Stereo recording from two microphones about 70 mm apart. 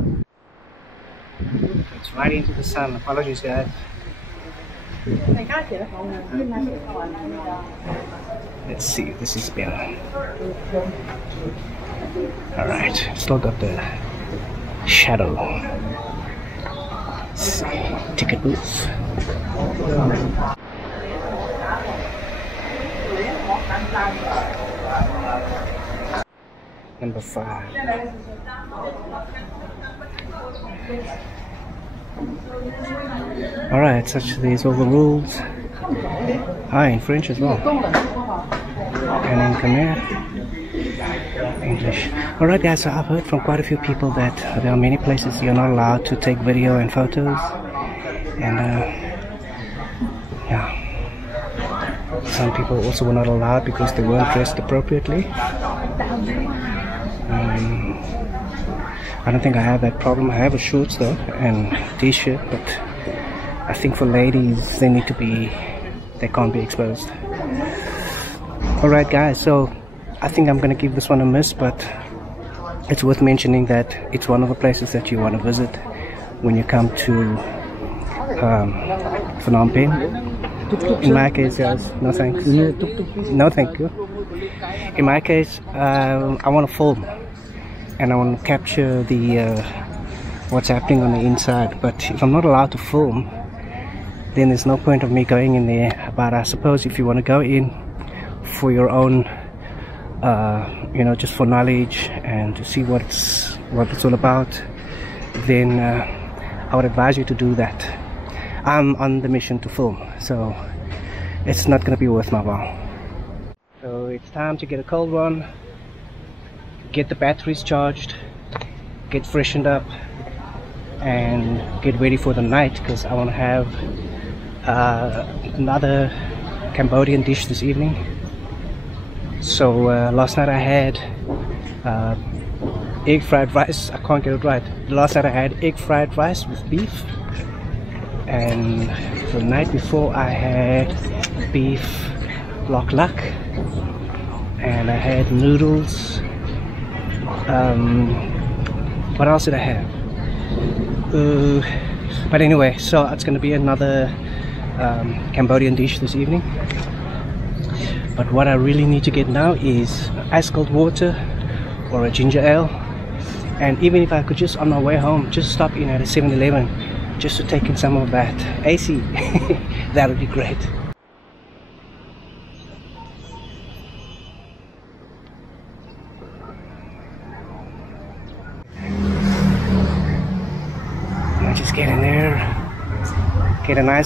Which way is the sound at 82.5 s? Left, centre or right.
Right.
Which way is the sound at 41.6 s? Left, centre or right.
Centre.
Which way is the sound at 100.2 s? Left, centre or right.
Right.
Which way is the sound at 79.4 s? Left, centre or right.
Right.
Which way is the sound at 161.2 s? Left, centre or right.
Centre.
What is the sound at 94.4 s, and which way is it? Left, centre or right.
Speech, centre.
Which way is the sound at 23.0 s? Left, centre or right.
Centre.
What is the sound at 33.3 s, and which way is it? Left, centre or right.
Speech, centre.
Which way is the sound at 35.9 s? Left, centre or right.
Centre.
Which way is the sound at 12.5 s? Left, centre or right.
Centre.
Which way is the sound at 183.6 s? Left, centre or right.
Right.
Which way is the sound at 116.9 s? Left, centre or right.
Centre.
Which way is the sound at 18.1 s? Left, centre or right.
Centre.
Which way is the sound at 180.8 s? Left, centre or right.
Left.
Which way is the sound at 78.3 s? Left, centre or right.
Right.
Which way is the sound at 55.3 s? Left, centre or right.
Left.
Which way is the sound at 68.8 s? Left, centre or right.
Right.